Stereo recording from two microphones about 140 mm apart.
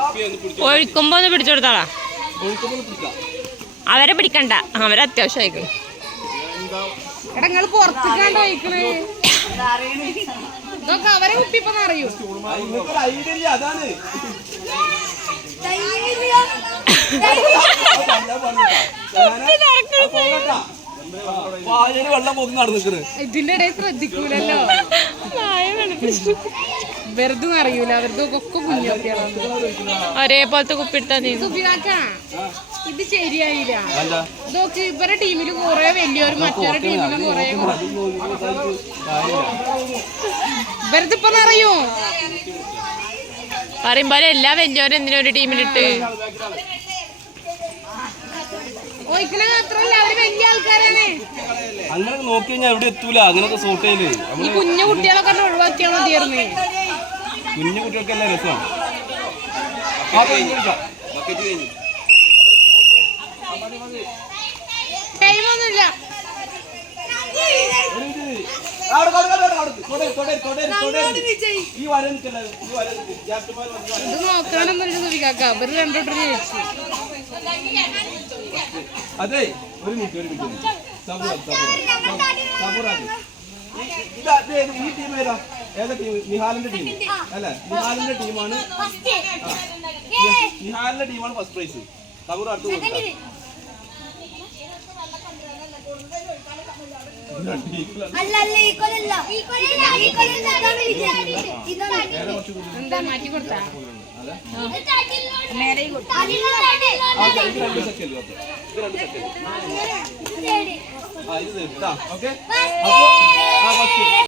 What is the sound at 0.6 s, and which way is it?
A woman's voice, 15° left (ahead or behind).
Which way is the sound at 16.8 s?
10° left (ahead or behind).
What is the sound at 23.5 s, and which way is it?
A woman's voice, 90° right.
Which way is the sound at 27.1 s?
90° right.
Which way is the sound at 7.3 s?
90° right.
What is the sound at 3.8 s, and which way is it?
A woman's voice, 15° left (ahead or behind).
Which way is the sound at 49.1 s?
90° right.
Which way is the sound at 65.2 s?
90° right.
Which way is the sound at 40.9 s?
90° right.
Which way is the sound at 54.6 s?
90° right.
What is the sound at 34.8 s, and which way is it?
A woman's voice, 90° right.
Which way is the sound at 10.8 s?
90° right.